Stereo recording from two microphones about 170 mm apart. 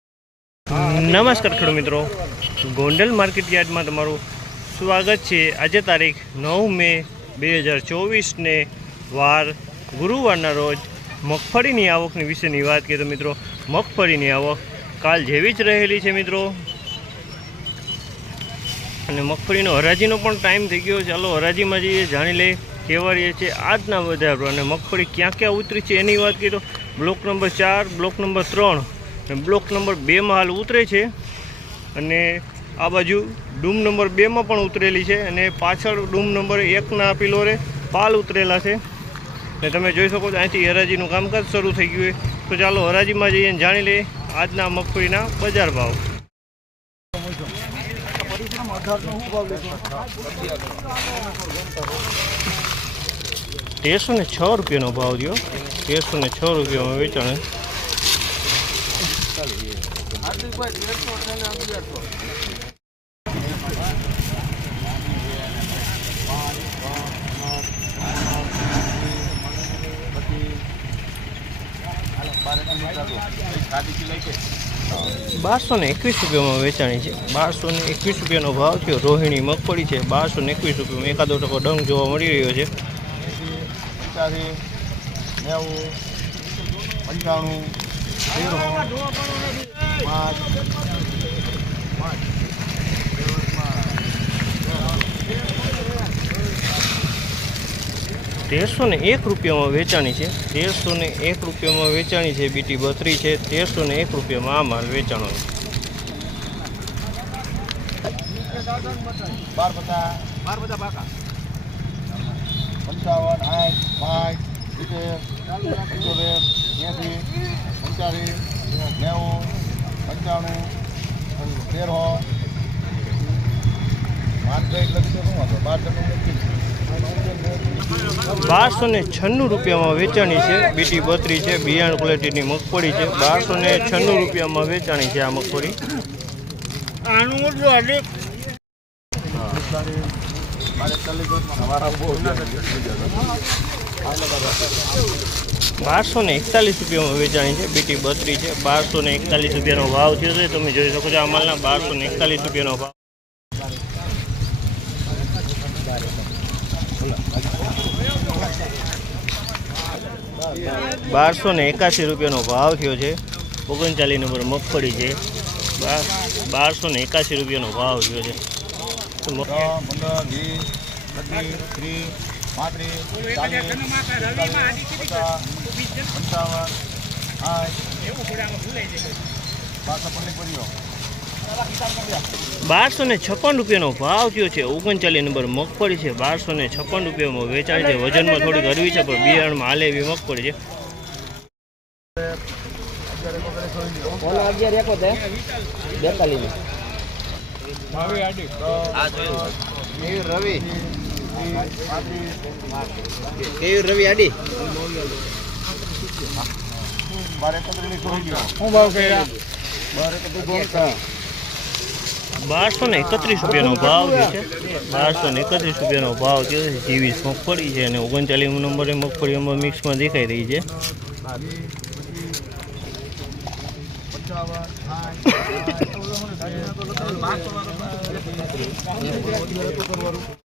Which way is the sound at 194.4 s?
50° left (ahead or behind).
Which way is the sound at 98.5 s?
5° right (ahead or behind).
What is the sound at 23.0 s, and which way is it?
Speech, 5° right (ahead or behind).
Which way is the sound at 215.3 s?
15° right (ahead or behind).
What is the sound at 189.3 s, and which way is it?
Speech, centre (ahead or behind).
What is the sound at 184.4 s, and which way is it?
Speech, 5° right (ahead or behind).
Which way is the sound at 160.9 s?
Centre (ahead or behind).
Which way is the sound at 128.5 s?
Centre (ahead or behind).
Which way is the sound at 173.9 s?
75° right (ahead or behind).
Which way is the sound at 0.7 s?
Centre (ahead or behind).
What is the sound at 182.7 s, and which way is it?
Speech, centre (ahead or behind).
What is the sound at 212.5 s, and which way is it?
Speech, centre (ahead or behind).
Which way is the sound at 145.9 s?
Centre (ahead or behind).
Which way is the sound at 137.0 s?
90° right.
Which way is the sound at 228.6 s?
40° left (ahead or behind).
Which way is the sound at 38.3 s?
15° right (ahead or behind).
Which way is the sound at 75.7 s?
5° right (ahead or behind).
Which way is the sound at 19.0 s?
5° left (ahead or behind).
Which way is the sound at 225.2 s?
10° left (ahead or behind).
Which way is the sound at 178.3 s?
65° right (ahead or behind).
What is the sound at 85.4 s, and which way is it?
Vehicle, 15° right (ahead or behind).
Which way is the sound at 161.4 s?
5° right (ahead or behind).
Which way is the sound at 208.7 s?
40° left (ahead or behind).